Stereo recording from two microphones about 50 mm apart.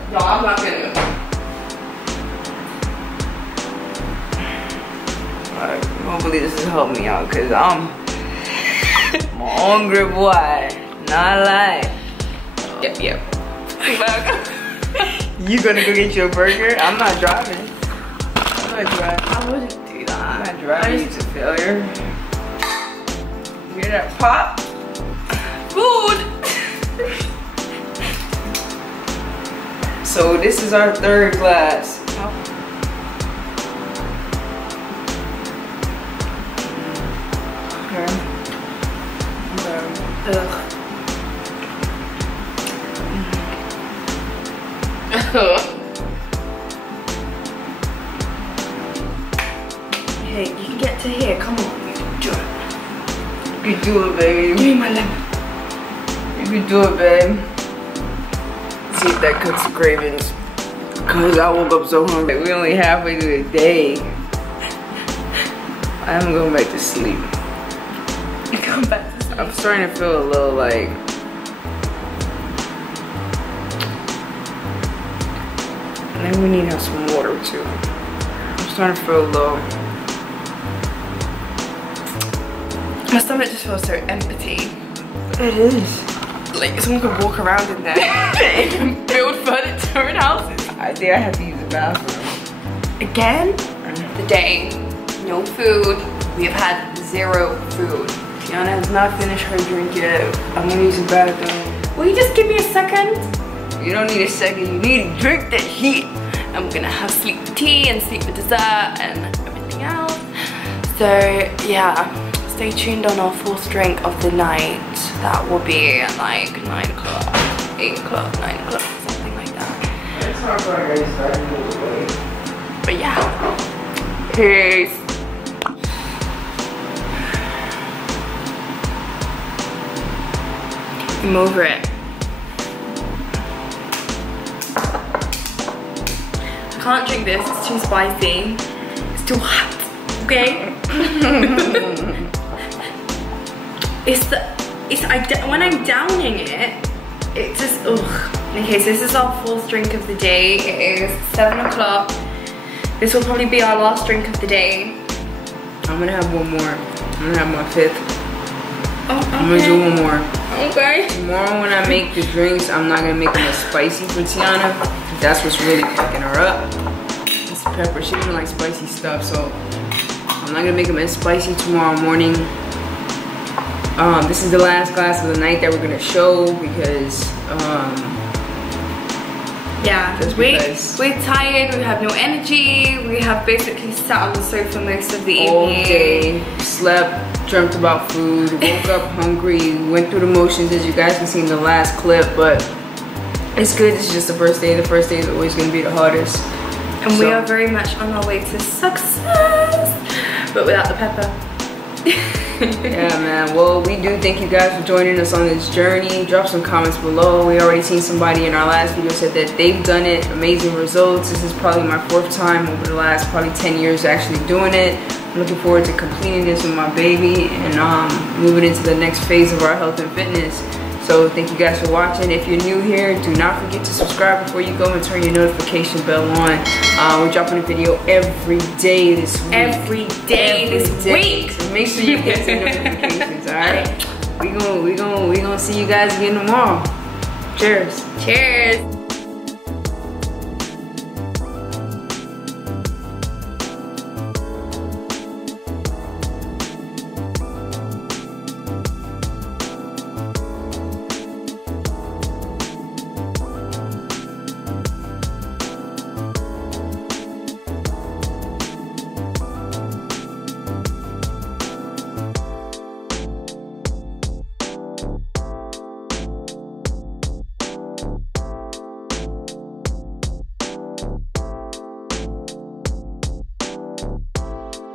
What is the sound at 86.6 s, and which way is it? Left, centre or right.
Speech, centre.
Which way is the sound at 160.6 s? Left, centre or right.
Centre.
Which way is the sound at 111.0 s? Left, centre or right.
Centre.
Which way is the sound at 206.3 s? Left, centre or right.
Centre.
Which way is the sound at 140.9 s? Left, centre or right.
Centre.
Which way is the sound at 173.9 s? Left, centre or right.
Centre.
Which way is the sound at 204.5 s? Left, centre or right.
Centre.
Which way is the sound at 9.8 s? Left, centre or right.
Centre.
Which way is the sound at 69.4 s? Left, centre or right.
Centre.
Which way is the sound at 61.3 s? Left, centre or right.
Centre.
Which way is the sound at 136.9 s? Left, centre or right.
Centre.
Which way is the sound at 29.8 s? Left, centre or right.
Centre.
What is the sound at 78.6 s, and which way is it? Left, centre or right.
Speech, centre.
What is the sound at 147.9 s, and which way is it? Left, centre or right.
A woman's voice, centre.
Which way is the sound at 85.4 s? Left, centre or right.
Right.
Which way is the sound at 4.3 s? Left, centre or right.
Centre.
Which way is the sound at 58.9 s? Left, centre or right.
Centre.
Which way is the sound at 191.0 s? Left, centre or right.
Centre.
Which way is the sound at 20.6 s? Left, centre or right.
Centre.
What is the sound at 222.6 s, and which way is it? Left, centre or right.
Speech, centre.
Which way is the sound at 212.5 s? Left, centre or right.
Centre.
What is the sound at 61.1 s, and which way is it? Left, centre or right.
Speech, centre.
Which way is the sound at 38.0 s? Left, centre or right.
Centre.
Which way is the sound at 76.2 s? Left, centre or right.
Centre.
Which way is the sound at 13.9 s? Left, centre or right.
Centre.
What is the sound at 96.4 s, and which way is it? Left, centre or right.
Speech, centre.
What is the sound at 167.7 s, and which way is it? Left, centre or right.
A woman's voice, centre.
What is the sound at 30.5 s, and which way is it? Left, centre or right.
Speech, centre.